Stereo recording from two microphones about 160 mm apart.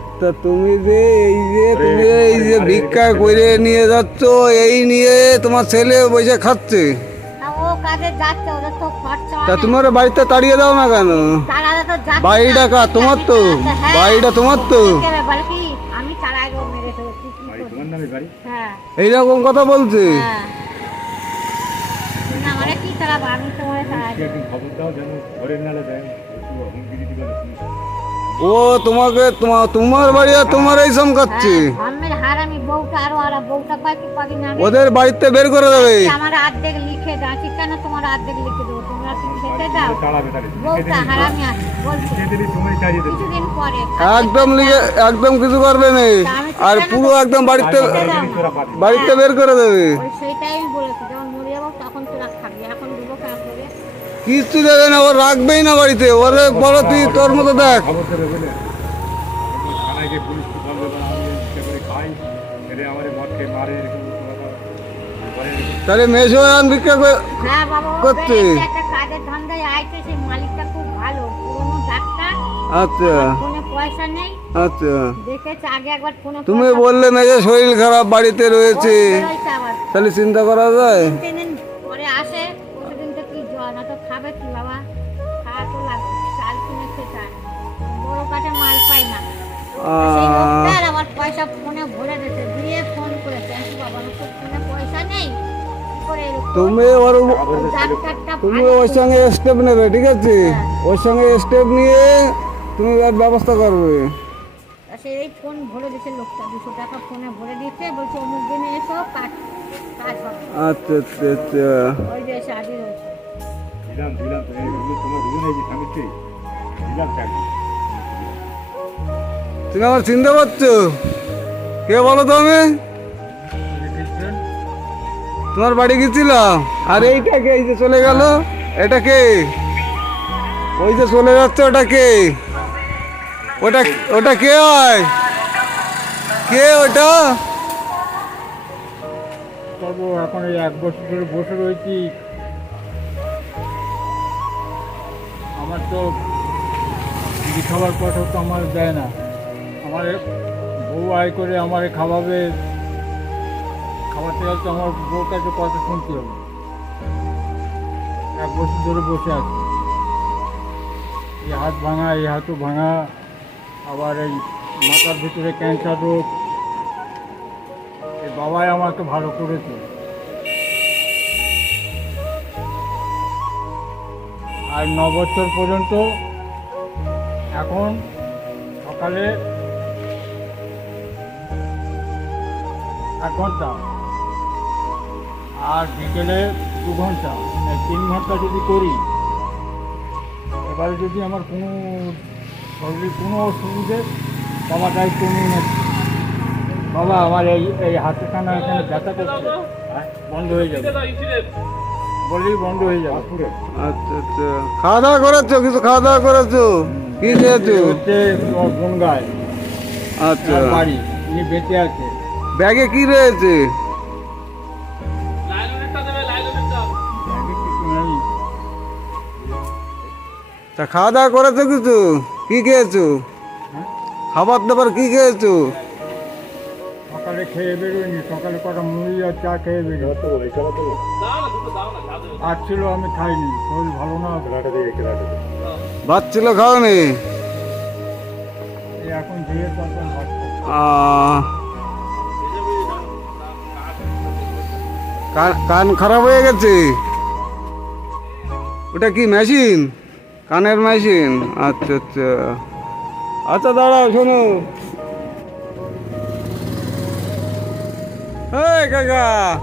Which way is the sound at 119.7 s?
15° right (ahead or behind).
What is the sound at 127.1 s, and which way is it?
Speech, 45° right (ahead or behind).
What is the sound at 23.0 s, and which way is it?
A woman's voice, 5° left (ahead or behind).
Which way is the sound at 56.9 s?
20° right (ahead or behind).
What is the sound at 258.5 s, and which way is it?
Speech, 10° right (ahead or behind).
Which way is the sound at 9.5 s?
25° right (ahead or behind).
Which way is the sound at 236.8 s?
20° right (ahead or behind).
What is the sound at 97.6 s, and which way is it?
Speech, centre (ahead or behind).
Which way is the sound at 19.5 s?
10° right (ahead or behind).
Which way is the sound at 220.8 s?
20° right (ahead or behind).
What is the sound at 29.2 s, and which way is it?
Music, 10° right (ahead or behind).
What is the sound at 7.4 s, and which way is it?
Music, 5° left (ahead or behind).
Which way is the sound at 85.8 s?
Centre (ahead or behind).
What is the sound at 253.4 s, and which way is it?
Speech, 40° right (ahead or behind).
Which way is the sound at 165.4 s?
Centre (ahead or behind).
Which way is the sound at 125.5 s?
15° right (ahead or behind).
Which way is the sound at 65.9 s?
30° right (ahead or behind).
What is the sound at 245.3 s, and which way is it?
A man's voice, 20° right (ahead or behind).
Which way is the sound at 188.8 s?
Centre (ahead or behind).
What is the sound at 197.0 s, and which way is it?
Speech, 5° left (ahead or behind).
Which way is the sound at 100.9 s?
50° right (ahead or behind).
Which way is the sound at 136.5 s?
10° right (ahead or behind).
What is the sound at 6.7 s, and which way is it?
Speech, 20° right (ahead or behind).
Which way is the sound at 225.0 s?
20° right (ahead or behind).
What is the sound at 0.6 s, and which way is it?
Music, 50° right (ahead or behind).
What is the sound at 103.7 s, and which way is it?
A man's voice, 45° right (ahead or behind).